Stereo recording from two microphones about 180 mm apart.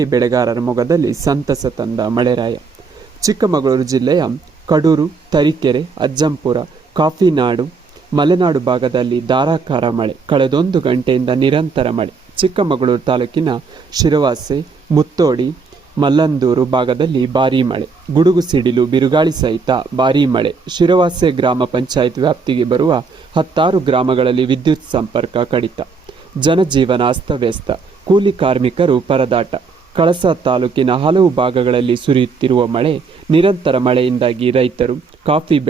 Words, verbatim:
ಬೆಳೆಗಾರರ ಮೊಗದಲ್ಲಿ ಸಂತಸ ತಂದ ಮಳೆರಾಯ. ಚಿಕ್ಕಮಗಳೂರು ಜಿಲ್ಲೆಯ ಕಡೂರು, ತರೀಕೆರೆ, ಅಜ್ಜಂಪುರ, ಕಾಫಿನಾಡು, ಮಲೆನಾಡು ಭಾಗದಲ್ಲಿ ಧಾರಾಕಾರ ಮಳೆ. ಕಳೆದೊಂದು ಗಂಟೆಯಿಂದ ನಿರಂತರ ಮಳೆ. ಚಿಕ್ಕಮಗಳೂರು ತಾಲೂಕಿನ ಶಿರವಾಸೆ, ಮುತ್ತೋಡಿ, ಮಲ್ಲಂದೂರು ಭಾಗದಲ್ಲಿ ಭಾರೀ ಮಳೆ. ಗುಡುಗು ಸಿಡಿಲು, ಬಿರುಗಾಳಿ ಸಹಿತ ಭಾರೀ ಮಳೆ. ಶಿರವಾಸೆ ಗ್ರಾಮ ಪಂಚಾಯತ್ ವ್ಯಾಪ್ತಿಗೆ ಬರುವ ಹತ್ತಾರು ಗ್ರಾಮಗಳಲ್ಲಿ ವಿದ್ಯುತ್ ಸಂಪರ್ಕ ಕಡಿತ. ಜನಜೀವನ ಅಸ್ತವ್ಯಸ್ತ. ಕೂಲಿ ಕಾರ್ಮಿಕರು ಪರದಾಟ. ಕಳಸ ತಾಲೂಕಿನ ಹಲವು ಭಾಗಗಳಲ್ಲಿ ಸುರಿಯುತ್ತಿರುವ ಮಳೆ. ನಿರಂತರ ಮಳೆಯಿಂದಾಗಿ ರೈತರು ಕಾಫಿ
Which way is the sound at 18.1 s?
20° right (ahead or behind).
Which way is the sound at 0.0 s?
20° right (ahead or behind).